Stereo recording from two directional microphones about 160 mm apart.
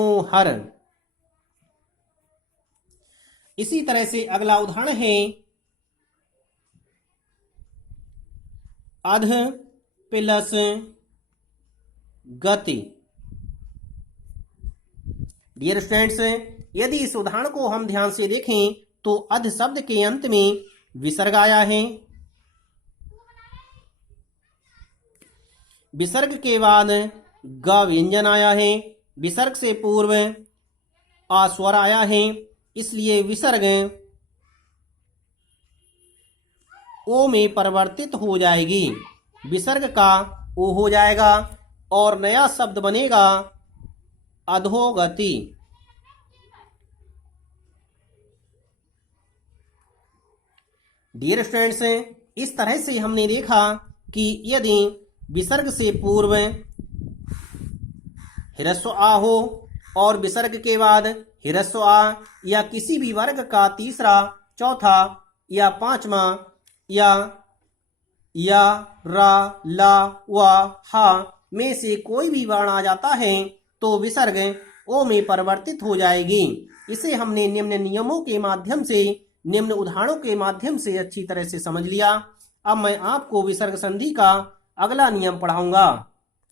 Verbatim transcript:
मनोहर। इसी तरह से अगला उदाहरण है अध प्लस गति। डियर स्टूडेंट्स, यदि इस उदाहरण को हम ध्यान से देखें तो अध शब्द के अंत में विसर्ग आया है। विसर्ग के बाद ग व्यंजन आया है। विसर्ग से पूर्व आ स्वर आया है, इसलिए विसर्ग ओ में परिवर्तित हो जाएगी। विसर्ग का ओ हो जाएगा और नया शब्द बनेगा अधोगति। डियर स्टूडेंट्स, इस तरह से हमने देखा कि यदि विसर्ग से पूर्व ह्रस्व आ हो और विसर्ग के बाद ह्रस्व आ या किसी भी वर्ग का तीसरा, चौथा या पांचवा या या रा, ला, वा, हा में से कोई भी वर्ण आ जाता है तो विसर्ग ओ में परिवर्तित हो जाएगी। इसे हमने निम्न नियमों के माध्यम से, निम्न उदाहरणों के माध्यम से अच्छी तरह से समझ लिया। अब मैं आपको विसर्ग संधि का अगला नियम पढ़ाऊंगा।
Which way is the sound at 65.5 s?
20° right (ahead or behind).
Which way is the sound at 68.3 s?
25° right (ahead or behind).